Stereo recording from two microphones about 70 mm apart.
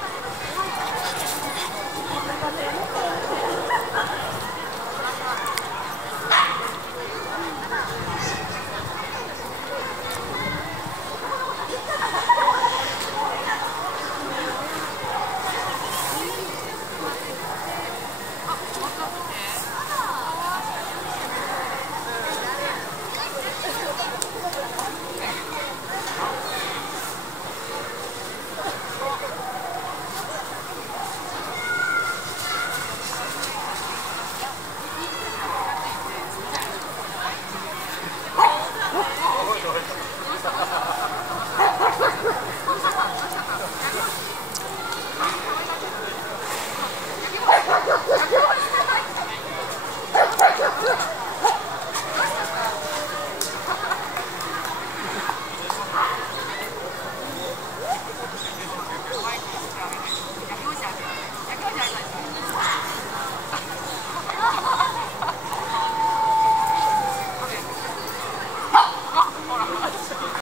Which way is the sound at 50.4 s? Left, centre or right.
Left.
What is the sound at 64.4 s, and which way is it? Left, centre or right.
Chatter, left.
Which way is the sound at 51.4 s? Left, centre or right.
Left.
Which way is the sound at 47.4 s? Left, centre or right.
Left.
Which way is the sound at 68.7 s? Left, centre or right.
Left.